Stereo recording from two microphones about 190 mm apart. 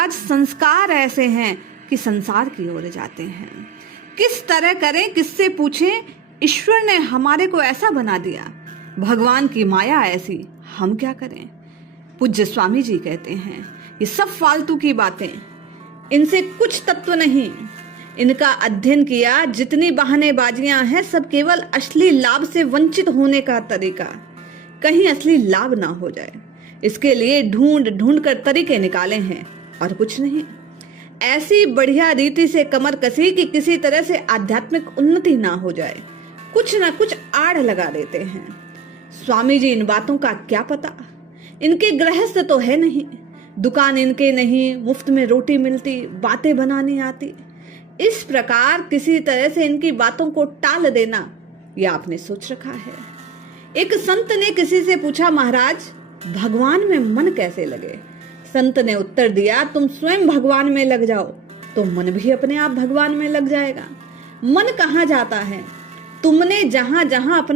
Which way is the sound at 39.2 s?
40° right (ahead or behind).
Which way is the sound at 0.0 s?
50° right (ahead or behind).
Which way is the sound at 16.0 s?
40° right (ahead or behind).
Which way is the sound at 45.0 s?
40° right (ahead or behind).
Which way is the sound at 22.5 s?
45° right (ahead or behind).